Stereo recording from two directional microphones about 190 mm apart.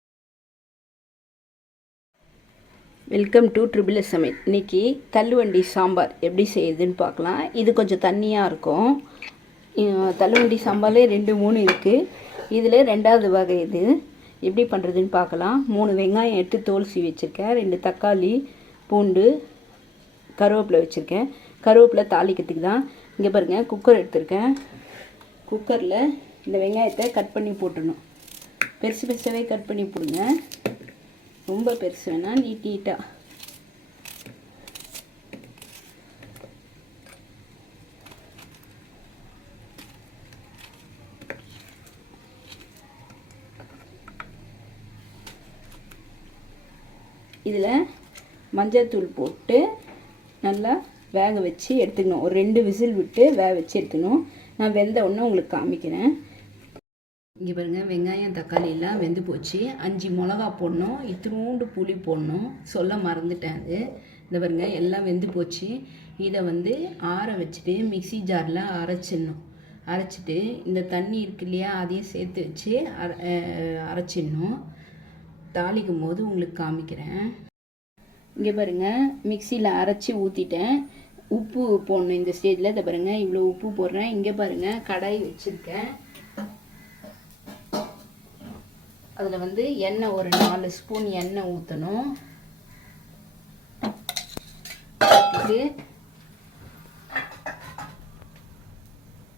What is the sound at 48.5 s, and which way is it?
Speech, 25° right (ahead or behind).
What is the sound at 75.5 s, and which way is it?
A woman's voice, 45° right (ahead or behind).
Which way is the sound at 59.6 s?
45° right (ahead or behind).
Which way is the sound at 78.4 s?
15° right (ahead or behind).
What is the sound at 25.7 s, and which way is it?
Speech, 30° right (ahead or behind).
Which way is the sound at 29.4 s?
25° right (ahead or behind).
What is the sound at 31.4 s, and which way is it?
Speech, 30° right (ahead or behind).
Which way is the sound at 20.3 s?
10° left (ahead or behind).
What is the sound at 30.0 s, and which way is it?
Speech, 45° right (ahead or behind).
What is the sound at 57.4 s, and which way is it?
A woman's voice, 50° right (ahead or behind).